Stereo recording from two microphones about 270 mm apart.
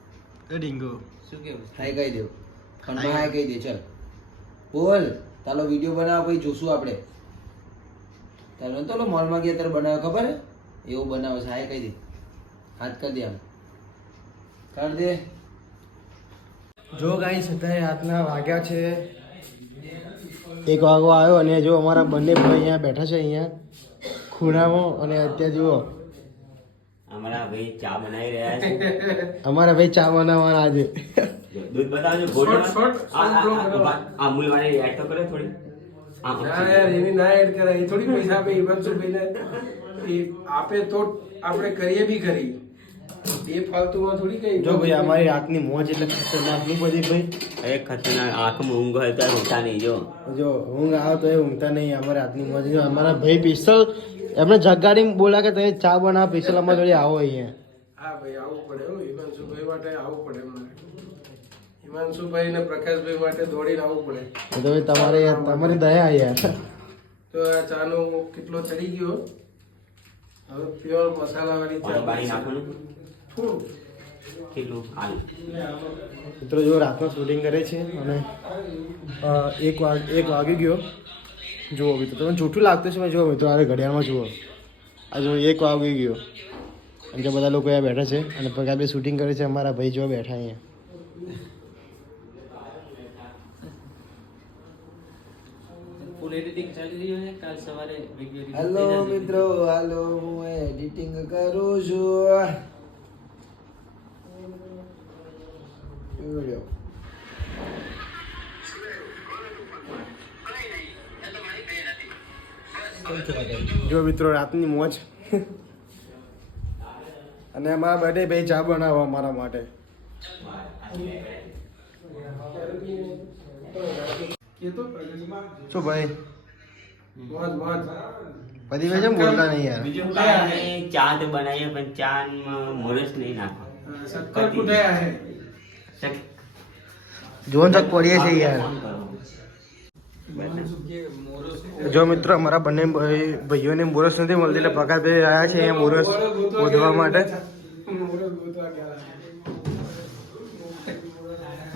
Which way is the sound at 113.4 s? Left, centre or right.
Centre.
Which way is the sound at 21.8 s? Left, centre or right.
Centre.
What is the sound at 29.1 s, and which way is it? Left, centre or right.
A man's voice, centre.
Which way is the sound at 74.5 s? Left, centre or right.
Centre.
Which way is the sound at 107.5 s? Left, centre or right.
Centre.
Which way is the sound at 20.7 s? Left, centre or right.
Centre.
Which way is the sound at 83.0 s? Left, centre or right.
Centre.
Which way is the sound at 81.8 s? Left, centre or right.
Centre.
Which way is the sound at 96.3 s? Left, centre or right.
Centre.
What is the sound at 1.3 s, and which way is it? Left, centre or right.
Speech, right.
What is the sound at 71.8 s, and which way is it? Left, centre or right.
Speech, centre.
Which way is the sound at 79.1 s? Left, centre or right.
Centre.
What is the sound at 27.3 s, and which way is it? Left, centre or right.
A man's voice, centre.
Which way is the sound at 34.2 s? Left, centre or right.
Centre.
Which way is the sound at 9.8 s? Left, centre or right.
Centre.